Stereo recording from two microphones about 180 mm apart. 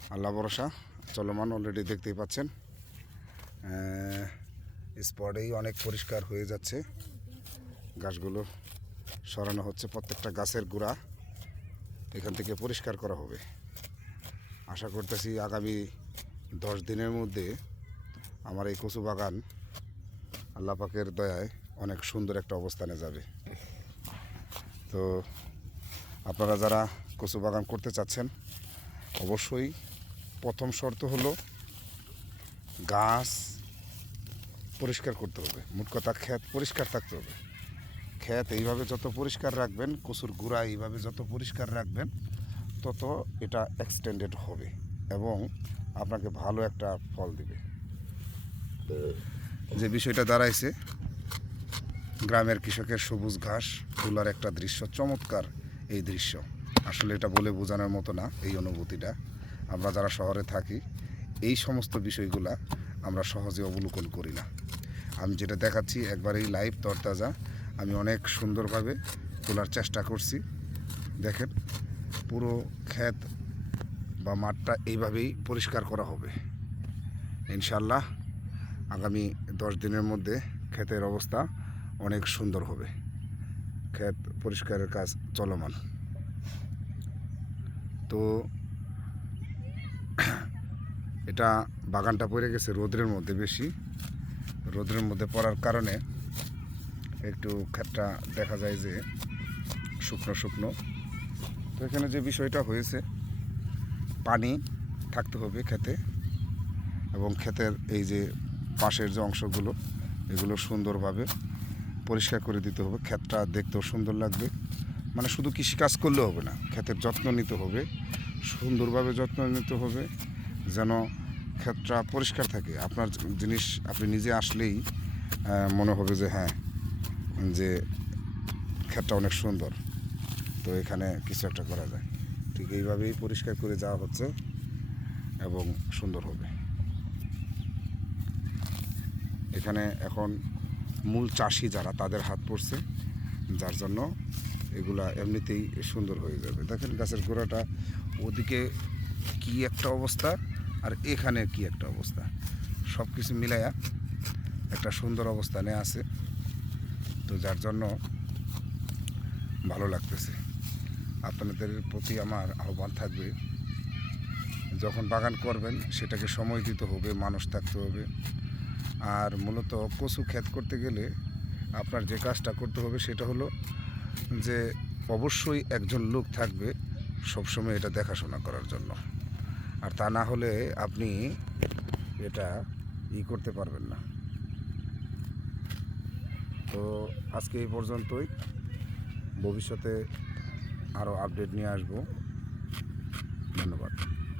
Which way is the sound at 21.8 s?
Centre (ahead or behind).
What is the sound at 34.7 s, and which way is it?
Speech, centre (ahead or behind).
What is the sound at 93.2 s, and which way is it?
Speech, 5° right (ahead or behind).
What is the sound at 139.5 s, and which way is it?
Speech, 5° right (ahead or behind).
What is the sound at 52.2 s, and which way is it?
Speech, centre (ahead or behind).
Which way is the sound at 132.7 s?
15° left (ahead or behind).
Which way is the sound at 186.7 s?
10° right (ahead or behind).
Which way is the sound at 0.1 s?
Centre (ahead or behind).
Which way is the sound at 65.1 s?
Centre (ahead or behind).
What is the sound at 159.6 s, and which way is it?
Speech, centre (ahead or behind).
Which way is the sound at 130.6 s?
Centre (ahead or behind).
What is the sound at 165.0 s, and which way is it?
Speech, centre (ahead or behind).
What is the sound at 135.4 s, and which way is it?
Speech, centre (ahead or behind).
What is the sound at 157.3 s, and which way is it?
Speech, centre (ahead or behind).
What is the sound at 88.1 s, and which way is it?
Speech, centre (ahead or behind).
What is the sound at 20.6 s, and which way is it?
Speech, 5° right (ahead or behind).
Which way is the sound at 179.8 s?
Centre (ahead or behind).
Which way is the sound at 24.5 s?
Centre (ahead or behind).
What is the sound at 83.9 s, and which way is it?
Speech, 10° left (ahead or behind).